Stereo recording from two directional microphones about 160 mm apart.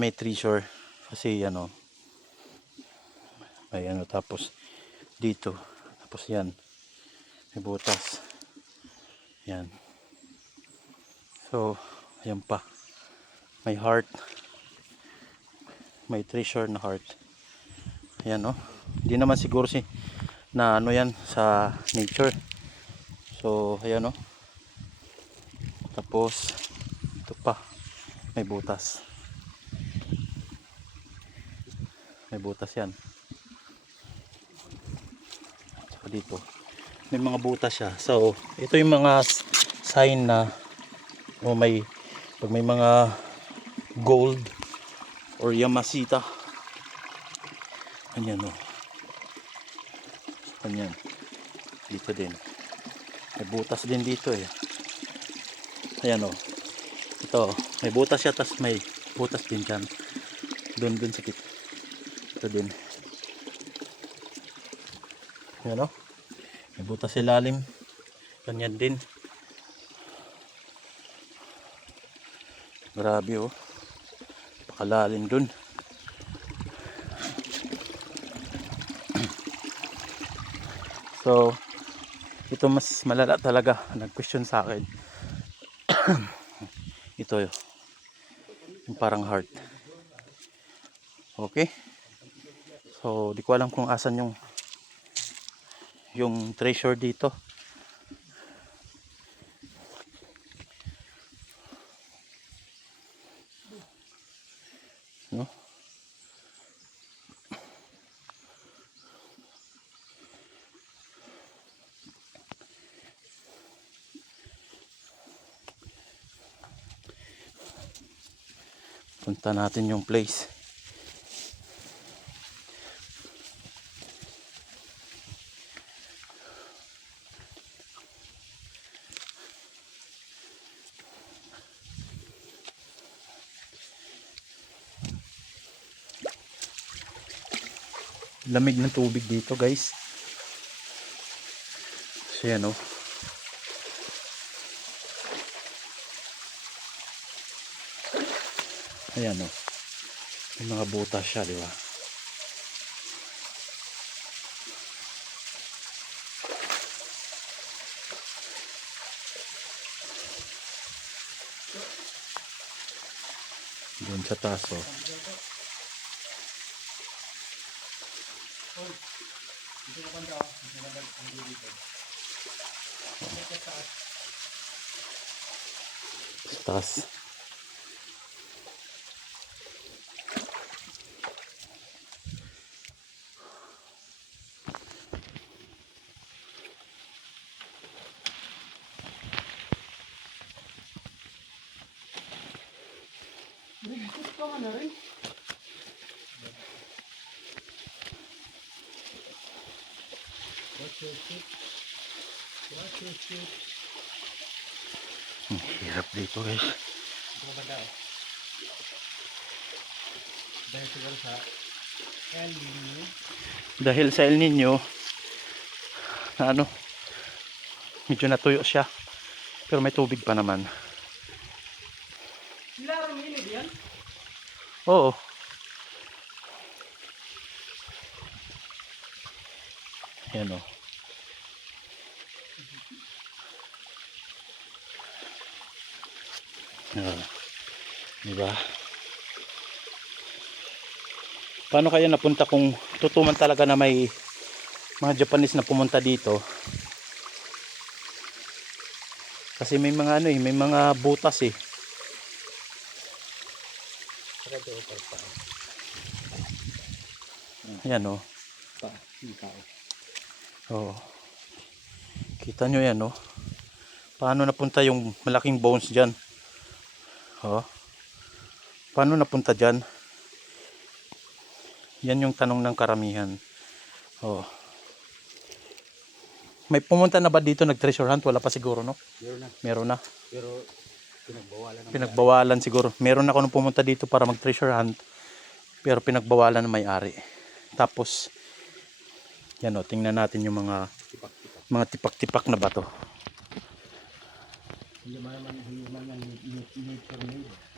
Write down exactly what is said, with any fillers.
may treasure kasi ano may ano, tapos dito, tapos yan may butas yan. So ayan pa, may heart, may treasure na heart. Ayan o, oh. Hindi naman siguro si na ano yan sa nature. So ayan o, oh. Tapos ito pa, may butas, may butas yan. So dito may mga butas siya. So ito yung mga sign na o oh, may pag may mga gold or yamasita. Ayan o, oh. Ayan dito din may butas din dito eh. Ayan o, oh. Ito may butas siya, tas may butas din dyan dun dun sa kit. Ito din. Ayan o, oh. May butas sa ilalim. Ganyan din. Grabe o, oh. Pakalalim dun. So ito mas malala talaga, nag-question sa akin. Ito yung parang heart. Okay, so di ko alam kung asan yung yung treasure dito. No? Punta natin yung place. Lamig ng tubig dito, guys. So yan o. Ayan o, may mga butas siya, di ba? Doon sa taas o. Sa taas. Na rin. Watch your shit. Watch your shit. Hmm, hirap dito, guys. Ito ka ba daw? Dahil siguro sa El Nino. Dahil sa El Nino, ano, medyo natuyo siya. Pero may tubig pa naman. Sila rumilid yan? Oo. Ayan o. Ah, diba? Paano kaya napunta kung tutuman talaga na may mga Japanese na pumunta dito? Kasi may mga ano eh, may mga butas eh. Ayan o. Oh. Kita nyo yan o. Paano napunta yung malaking bones dyan? Oh. Paano napunta dyan? Yan yung tanong ng karamihan. Oh. May pumunta na ba dito nag-treasure hunt? Wala pa siguro, no? Meron na. Meron na. Pero pinagbawalan, pinagbawalan siguro. Meron ako nung pumunta dito para mag-treasure hunt. Pero pinagbawalan ng may-ari. Tapos yan o, tingnan natin yung mga tipak-tipak, mga tipak-tipak na bato. Hindi man naman nature made.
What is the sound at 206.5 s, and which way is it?
Speech, 10° left (ahead or behind).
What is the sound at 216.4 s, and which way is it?
Speech, 5° left (ahead or behind).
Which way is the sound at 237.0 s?
15° left (ahead or behind).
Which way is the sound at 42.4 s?
Centre (ahead or behind).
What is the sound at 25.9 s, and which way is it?
Boat, 10° right (ahead or behind).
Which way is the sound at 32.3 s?
15° right (ahead or behind).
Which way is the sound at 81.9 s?
45° right (ahead or behind).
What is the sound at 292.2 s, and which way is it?
Speech, centre (ahead or behind).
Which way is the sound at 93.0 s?
15° right (ahead or behind).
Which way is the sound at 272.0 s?
5° left (ahead or behind).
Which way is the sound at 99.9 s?
15° right (ahead or behind).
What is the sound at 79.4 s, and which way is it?
Toilet flush, 55° right (ahead or behind).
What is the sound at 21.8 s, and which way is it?
Speech, 60° right (ahead or behind).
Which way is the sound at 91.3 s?
10° right (ahead or behind).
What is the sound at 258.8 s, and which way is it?
Speech, 40° right (ahead or behind).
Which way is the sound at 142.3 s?
10° left (ahead or behind).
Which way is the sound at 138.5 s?
15° right (ahead or behind).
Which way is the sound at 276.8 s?
5° left (ahead or behind).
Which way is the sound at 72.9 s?
5° right (ahead or behind).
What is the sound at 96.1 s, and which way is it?
Speech, centre (ahead or behind).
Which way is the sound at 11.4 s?
15° right (ahead or behind).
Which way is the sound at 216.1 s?
10° right (ahead or behind).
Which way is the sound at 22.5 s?
65° right (ahead or behind).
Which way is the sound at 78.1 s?
65° right (ahead or behind).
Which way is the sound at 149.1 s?
5° left (ahead or behind).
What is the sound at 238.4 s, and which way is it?
Speech, centre (ahead or behind).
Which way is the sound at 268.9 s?
5° left (ahead or behind).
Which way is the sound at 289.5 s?
5° right (ahead or behind).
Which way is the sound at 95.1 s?
40° right (ahead or behind).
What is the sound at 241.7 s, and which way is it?
Speech, centre (ahead or behind).